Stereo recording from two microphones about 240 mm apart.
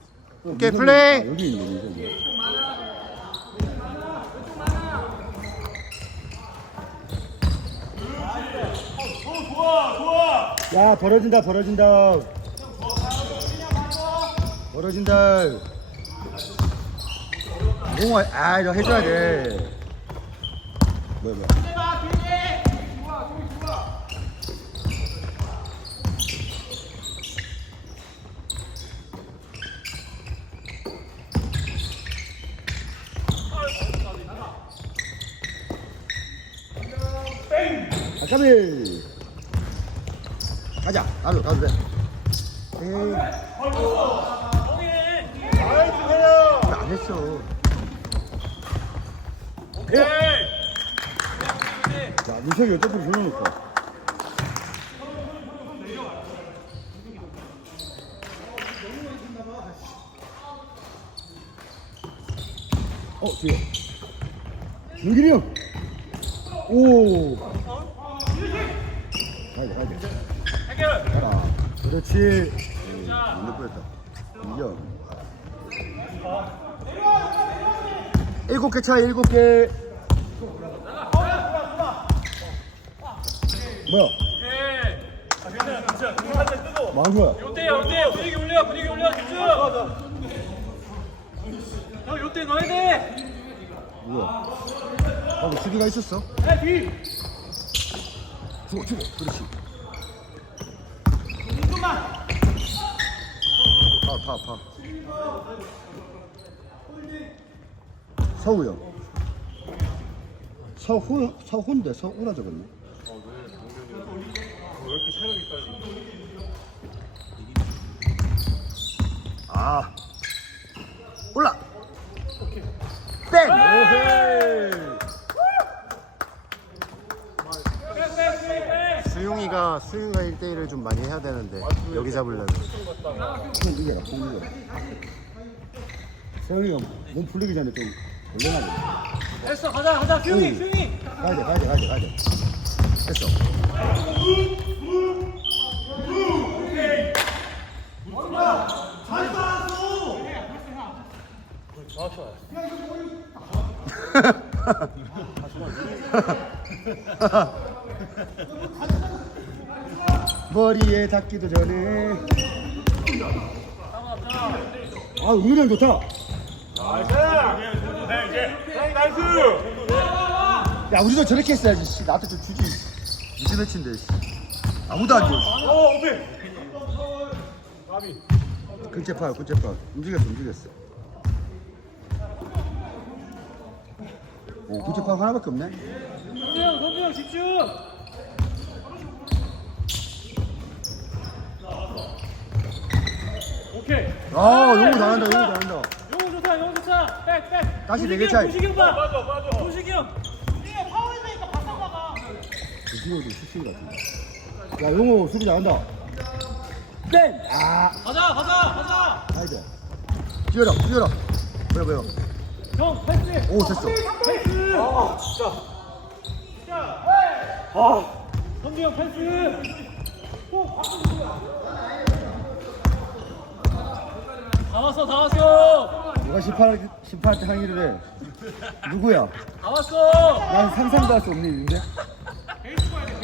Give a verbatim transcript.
오케이 플레이. 여기 있네. 야 벌어진다 벌어진다 벌어진다. 공을 아 이거 해줘야 돼. 뭐야 뭐야. 아까비 가자. 나도 가도 돼. 에이 안 했어. 오케이. 자 민석이 옆으로 불러놓고 어 뒤에 윤길이 형. 오 가야돼 가야돼 가라. 그렇지. 에이, 안 뻔했다. 이겨. 일곱 개 차 일곱 개. 뭐야? 뭐 한 거야? 요때 요때 분위기 올려 분위기 올려 집중. 형 요때 넣어야 돼. 뭐야? 아 뭐 수비가 있었어? 주고 주고 그렇지. 파 파 파. 서우 형. 서후 서훈데 서우라 적었네. 왜 이렇게 체력이 빨리? 아 올라. 오케이. 땡. 오케이. 수용이가 수용이가 일 대 일을 좀 많이 해야 되는데 여기 잡으려면. 형 이겨라 형 이겨라. 수용이 형 몸 풀리기 전에 좀 올려놔야 돼. 됐어 가자 가자 수용이 수용이. 가야돼 가야돼 가야돼 가야돼. 됐어. 머리에 닿기도 전에. 아 은근히 좋다. 나이스. 나이스. 야 우리도 저렇게 했어야지. 씨. 나한테 좀 주지. 이지 매치인데. 아무도 안 줘. 어 오케이. 가비. 근체 파요 근체 파. 움직였어 움직였어. 오 근체 파 하나밖에 없네. 선수 형 선수 형 집중. 오케이. 아 용우 잘한다 용우 잘한다. 용우 좋다 용우 좋다. 백 백. 다시 네 개 차이. 도식이 형 봐. 맞아 맞아. 도식이 형. 이게 파울이니까 바꿔 봐봐. 도식이도 수식이 같은데. 야 용우 수비 잘한다. 땡. 아. 가자 가자 가자. 가야돼. 뛰어라 뛰어라. 뭐야 뭐야. 형 패스. 오 됐어. 패스. 아 진짜. 진짜. 아. 선주 형 패스. 또 바꾸는 거야. 다 왔어 다 왔어. 누가 심판 심판한테 항의를 해. 누구야? 다 왔어. 난 상상도 할 수 없는 일인데.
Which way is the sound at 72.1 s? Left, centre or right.
Right.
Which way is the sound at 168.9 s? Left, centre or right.
Right.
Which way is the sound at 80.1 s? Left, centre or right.
Centre.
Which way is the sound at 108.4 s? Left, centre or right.
Centre.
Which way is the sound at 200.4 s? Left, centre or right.
Centre.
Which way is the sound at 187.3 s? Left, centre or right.
Left.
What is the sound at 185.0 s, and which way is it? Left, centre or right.
Speech, centre.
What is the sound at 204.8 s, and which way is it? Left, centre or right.
Speech, right.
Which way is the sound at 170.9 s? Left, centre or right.
Right.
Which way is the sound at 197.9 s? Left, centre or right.
Centre.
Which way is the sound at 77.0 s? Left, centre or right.
Right.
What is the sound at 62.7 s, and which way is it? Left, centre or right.
Basketball bounce, centre.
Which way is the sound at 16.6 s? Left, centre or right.
Centre.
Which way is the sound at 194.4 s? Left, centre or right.
Centre.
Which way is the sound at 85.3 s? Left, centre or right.
Centre.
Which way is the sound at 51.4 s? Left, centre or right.
Centre.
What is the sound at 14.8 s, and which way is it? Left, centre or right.
Speech, right.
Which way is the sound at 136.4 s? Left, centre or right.
Right.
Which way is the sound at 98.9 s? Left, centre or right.
Centre.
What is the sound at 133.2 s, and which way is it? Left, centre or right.
Speech, centre.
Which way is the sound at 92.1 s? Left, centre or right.
Centre.